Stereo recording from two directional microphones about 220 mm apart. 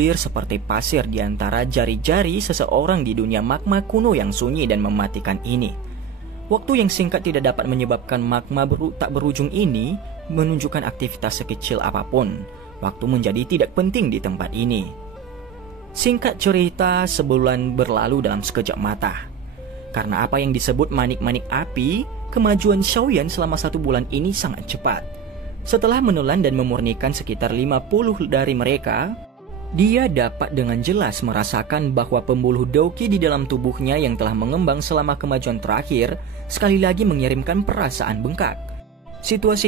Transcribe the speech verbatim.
seperti pasir di antara jari-jari seseorang di dunia magma kuno yang sunyi dan mematikan ini. Waktu yang singkat tidak dapat menyebabkan magma beru tak berujung ini menunjukkan aktivitas sekecil apapun. Waktu menjadi tidak penting di tempat ini. Singkat cerita, sebulan berlalu dalam sekejap mata. Karena apa yang disebut manik-manik api, kemajuan Xiaoyan selama satu bulan ini sangat cepat. Setelah menelan dan memurnikan sekitar lima puluh dari mereka, dia dapat dengan jelas merasakan bahwa pembuluh Douqi di dalam tubuhnya yang telah mengembang selama kemajuan terakhir sekali lagi mengirimkan perasaan bengkak. Situasi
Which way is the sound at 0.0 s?
45° right (ahead or behind).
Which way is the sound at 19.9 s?
45° right (ahead or behind).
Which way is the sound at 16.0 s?
45° right (ahead or behind).